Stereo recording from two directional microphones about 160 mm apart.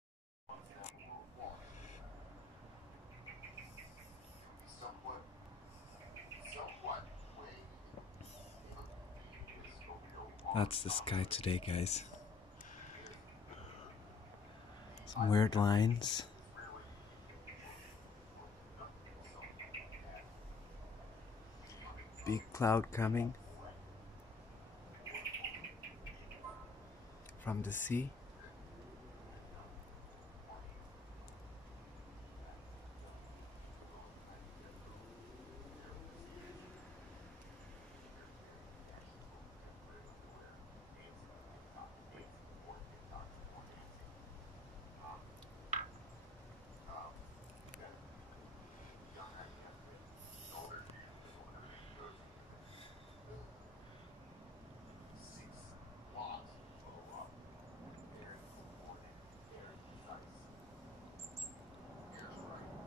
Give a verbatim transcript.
That's the sky today, guys. Some weird lines. Big cloud coming from the sea.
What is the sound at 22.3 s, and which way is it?
Speech, 15° left (ahead or behind).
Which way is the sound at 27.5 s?
10° left (ahead or behind).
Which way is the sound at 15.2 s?
25° left (ahead or behind).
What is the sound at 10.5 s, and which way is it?
Speech, 35° left (ahead or behind).